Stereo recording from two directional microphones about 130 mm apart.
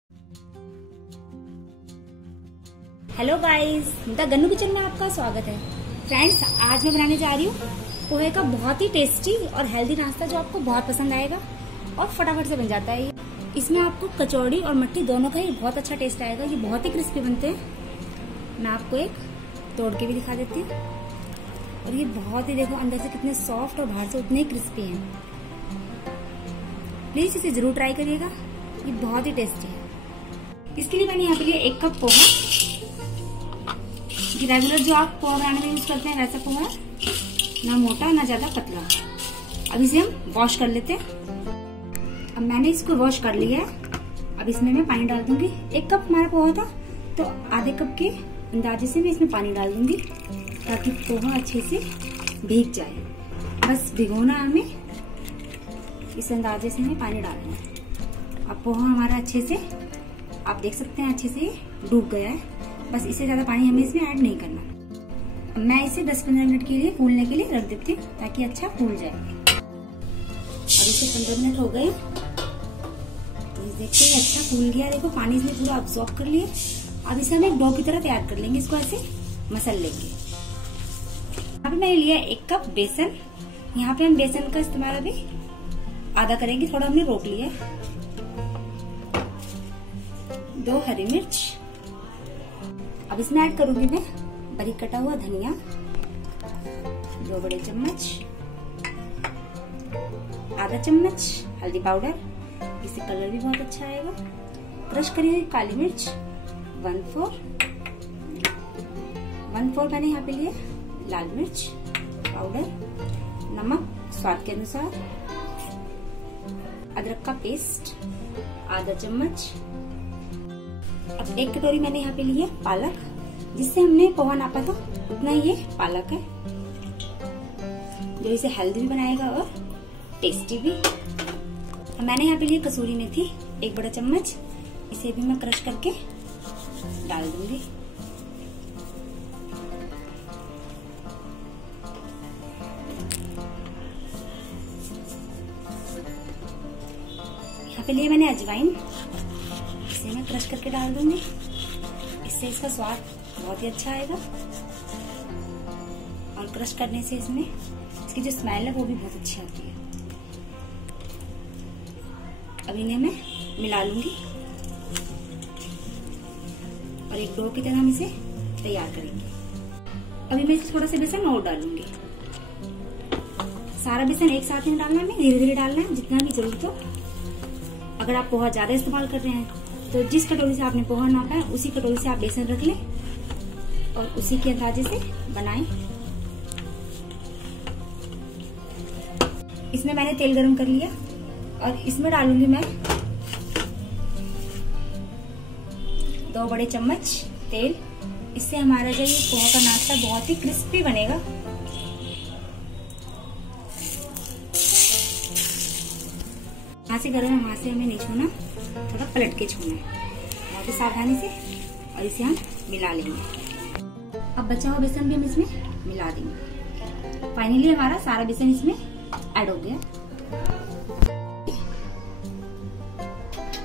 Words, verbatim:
Hello guys, the Gannu kitchen में आपका स्वागत है। फ्रेंड्स, आज मैं बनाने जा रही हूँ पोहे का बहुत ही टेस्टी और हेल्दी नाश्ता जो आपको बहुत पसंद आएगा और फटाफट से बन जाता है। इसमें आपको कचौड़ी और मट्ठी दोनों का ही बहुत अच्छा टेस्ट आएगा। ये बहुत ही क्रिस्पी बनते हैं। मैं आपको एक तोड़ के भी दिखा देती हूँ। और ये बहुत ही, देखो अंदर से कितने सॉफ्ट और बाहर से उतने ही क्रिस्पी हैं। प्लीज इसे जरूर ट्राई करिएगा, ये बहुत ही टेस्टी है। इसके लिए मैंने यहाँ पे लिया एक कप पोहा। रेगुलर जो आप पोहा बनाने में यूज करते हैं वैसा पोहा, ना मोटा ना ज्यादा पतला। अब इसे हम वॉश कर लेते हैं। अब मैंने इसको वॉश कर लिया है। अब इसमें मैं पानी डाल दूंगी। एक कप हमारा पोहा था तो आधे कप के अंदाजे से मैं इसमें पानी डाल दूंगी ताकि पोहा अच्छे से भीग जाए। बस भिगोना हमें, इस अंदाजे से हमें पानी डालना है। अब पोहा हमारा अच्छे से, आप देख सकते हैं, अच्छे से डूब गया है। बस इससे ज्यादा पानी हमें इसमें ऐड नहीं करना। मैं इसे दस पंद्रह मिनट के लिए फूलने के लिए रख देती हूँ ताकि अच्छा फूल जाए। अब इसे पंद्रह मिनट हो गए तो देखिए अच्छा फूल गया। देखो पानी इसने पूरा अब्सॉर्ब कर लिया। अब इसे हम एक डो की तरह तैयार कर लेंगे। इसको ऐसे मसल लेंगे। अभी मैंने लिया एक कप बेसन। यहाँ पे हम बेसन का इस्तेमाल अभी आधा करेंगे, थोड़ा हमने रोक लिया। दो हरी मिर्च। अब इसमें ऐड करूंगी मैं बारीक कटा हुआ धनिया, दो बड़े चम्मच, आधा चम्मच हल्दी पाउडर, इससे कलर भी बहुत अच्छा आएगा। क्रश करी हुई काली मिर्च, वन फोर वन फोर मैंने यहाँ पे लिया लाल मिर्च पाउडर, नमक स्वाद के अनुसार, अदरक का पेस्ट आधा चम्मच। अब एक कटोरी मैंने यहाँ पे लिया पालक, जिससे हमने पोहा नापा था उतना ये पालक है, जो इसे हेल्दी भी बनाएगा और टेस्टी भी। अब मैंने यहाँ पे लिया कसूरी मेथी एक बड़ा चम्मच, इसे भी मैं क्रश करके डाल दूंगी। यहाँ पे लिया मैंने अजवाइन, इसे मैं क्रश करके डाल दूंगी। इससे इसका स्वाद बहुत ही अच्छा आएगा और क्रश करने से इसमें इसकी जो स्मेल है वो भी बहुत अच्छी आती है। अब इन्हें मैं मिला लूंगी और एक डो की तरह हम इसे तैयार करेंगे। अभी मैं इसे थोड़ा सा बेसन और डालूंगी। सारा बेसन एक साथ नहीं डालना है, धीरे धीरे डालना है जितना भी जरूरत हो। अगर आप पोहा ज्यादा इस्तेमाल कर रहे हैं तो जिस कटोरी से आपने पोहा नापा है उसी कटोरी से आप बेसन रख लें और उसी के अंदाजे से बनाएं। इसमें मैंने तेल गरम कर लिया और इसमें डालूंगी मैं दो बड़े चम्मच तेल। इससे हमारा जो ये पोहा का नाश्ता बहुत ही क्रिस्पी बनेगा। यहाँ से गरम है, वहां से हमें नहीं छूना, थोड़ा पलट के छूना है बहुत ही सावधानी से। और इसे हम मिला लेंगे। अब बचा हुआ बेसन भी हम इसमें मिला देंगे। फाइनली हमारा सारा बेसन इसमें ऐड हो गया।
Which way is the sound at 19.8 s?
65° right (ahead or behind).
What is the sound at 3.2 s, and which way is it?
A woman's voice, 60° right (ahead or behind).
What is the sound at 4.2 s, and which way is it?
A woman's voice, 40° right (ahead or behind).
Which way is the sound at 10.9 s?
60° right (ahead or behind).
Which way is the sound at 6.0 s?
70° right (ahead or behind).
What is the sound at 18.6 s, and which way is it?
A woman's voice, 50° right (ahead or behind).